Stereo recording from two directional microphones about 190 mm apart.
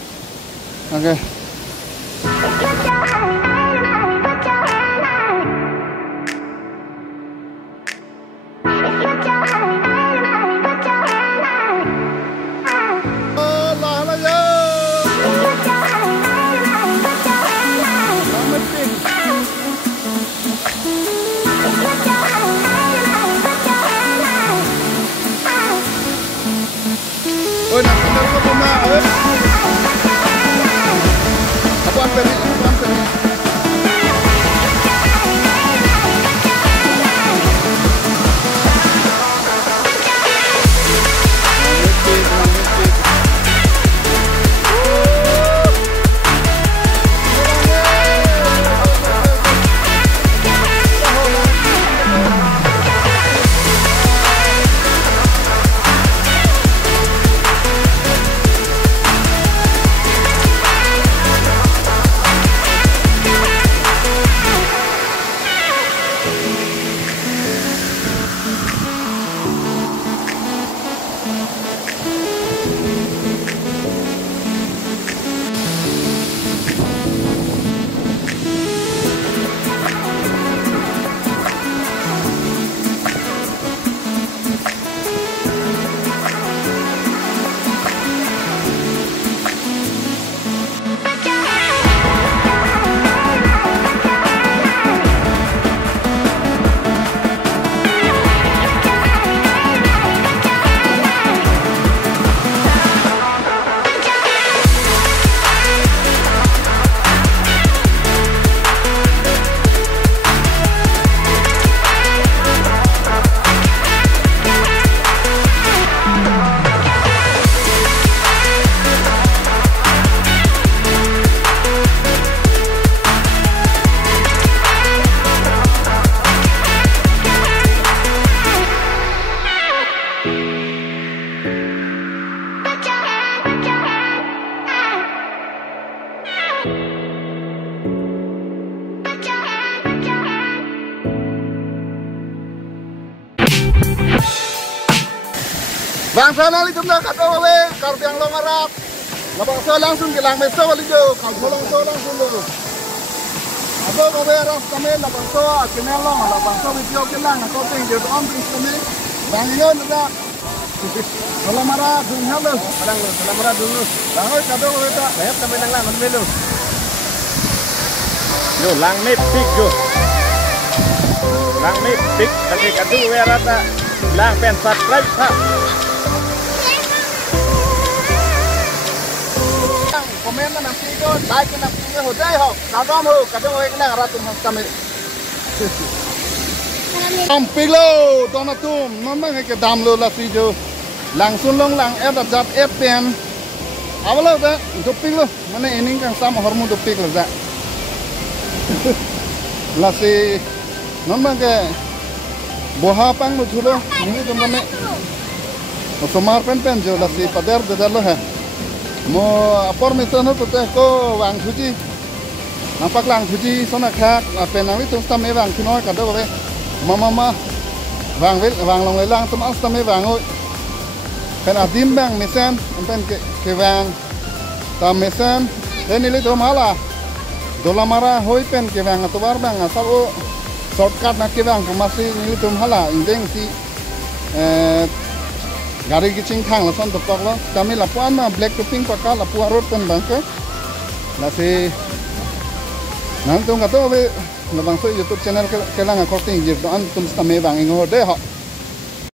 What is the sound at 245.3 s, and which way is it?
Speech, 5° right (ahead or behind).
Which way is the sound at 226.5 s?
5° right (ahead or behind).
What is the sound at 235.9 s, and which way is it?
Speech, centre (ahead or behind).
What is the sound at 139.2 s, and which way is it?
Music, centre (ahead or behind).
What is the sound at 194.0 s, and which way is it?
Speech, centre (ahead or behind).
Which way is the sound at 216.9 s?
Centre (ahead or behind).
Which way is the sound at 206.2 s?
5° right (ahead or behind).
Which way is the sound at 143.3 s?
Centre (ahead or behind).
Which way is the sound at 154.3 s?
20° right (ahead or behind).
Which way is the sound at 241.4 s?
Centre (ahead or behind).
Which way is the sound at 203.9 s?
5° left (ahead or behind).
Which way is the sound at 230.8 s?
Centre (ahead or behind).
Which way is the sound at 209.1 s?
Centre (ahead or behind).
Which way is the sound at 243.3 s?
5° right (ahead or behind).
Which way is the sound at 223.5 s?
5° right (ahead or behind).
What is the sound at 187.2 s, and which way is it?
Speech, centre (ahead or behind).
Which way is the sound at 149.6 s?
Centre (ahead or behind).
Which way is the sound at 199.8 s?
5° right (ahead or behind).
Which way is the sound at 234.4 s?
Centre (ahead or behind).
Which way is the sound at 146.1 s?
Centre (ahead or behind).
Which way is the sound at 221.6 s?
5° right (ahead or behind).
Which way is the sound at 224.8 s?
Centre (ahead or behind).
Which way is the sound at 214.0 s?
5° right (ahead or behind).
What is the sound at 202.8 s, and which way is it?
Speech, 5° right (ahead or behind).